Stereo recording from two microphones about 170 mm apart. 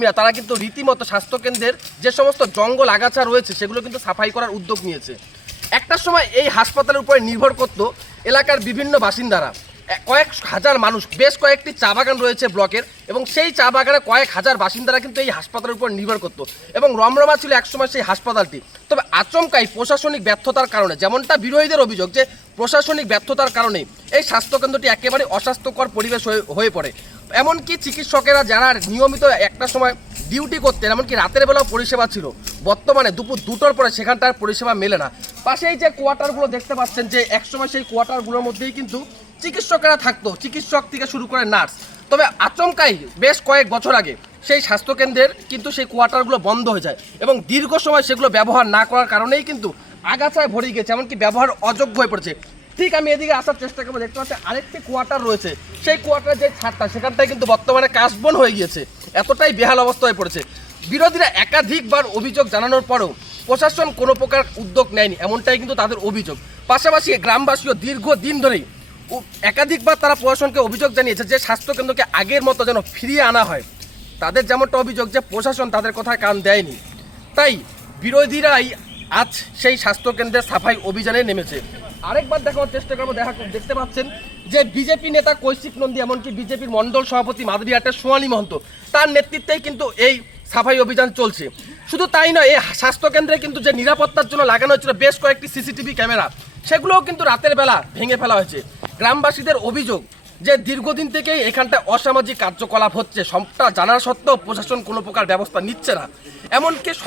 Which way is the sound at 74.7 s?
Centre (ahead or behind).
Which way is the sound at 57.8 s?
20° left (ahead or behind).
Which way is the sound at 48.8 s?
15° right (ahead or behind).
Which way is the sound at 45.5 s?
30° right (ahead or behind).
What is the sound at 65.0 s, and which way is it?
Speech, 5° right (ahead or behind).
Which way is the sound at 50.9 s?
5° left (ahead or behind).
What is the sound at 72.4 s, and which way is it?
Speech, 15° right (ahead or behind).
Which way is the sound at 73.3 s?
5° right (ahead or behind).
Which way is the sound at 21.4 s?
Centre (ahead or behind).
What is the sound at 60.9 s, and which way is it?
Speech, centre (ahead or behind).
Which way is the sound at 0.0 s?
5° left (ahead or behind).